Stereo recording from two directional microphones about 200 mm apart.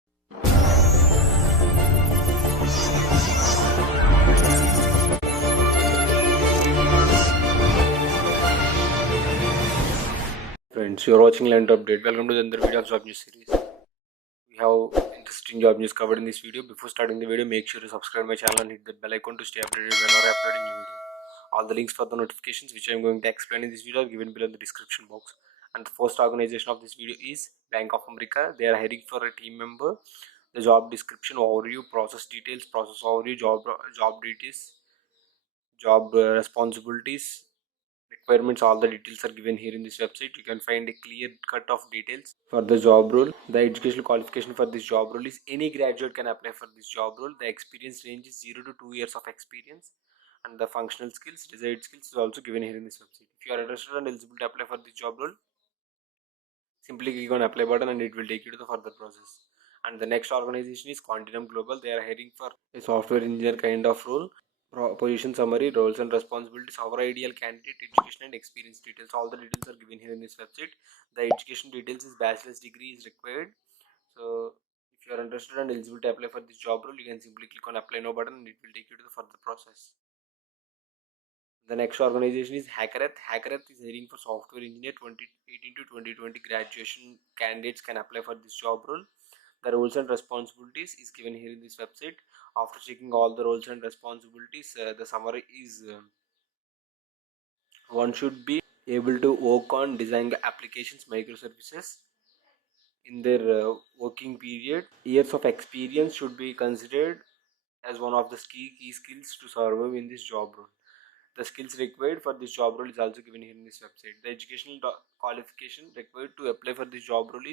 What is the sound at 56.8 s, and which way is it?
Speech, 40° right (ahead or behind).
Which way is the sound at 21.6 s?
35° right (ahead or behind).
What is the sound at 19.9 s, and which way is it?
Speech, centre (ahead or behind).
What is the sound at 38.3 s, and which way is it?
Speech, 40° right (ahead or behind).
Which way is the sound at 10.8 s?
30° right (ahead or behind).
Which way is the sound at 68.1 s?
35° right (ahead or behind).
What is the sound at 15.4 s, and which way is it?
Speech, 30° right (ahead or behind).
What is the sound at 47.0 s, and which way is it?
Speech, 40° right (ahead or behind).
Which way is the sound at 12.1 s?
40° right (ahead or behind).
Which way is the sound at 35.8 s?
40° right (ahead or behind).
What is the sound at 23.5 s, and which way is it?
Speech, 35° right (ahead or behind).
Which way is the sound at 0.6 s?
Centre (ahead or behind).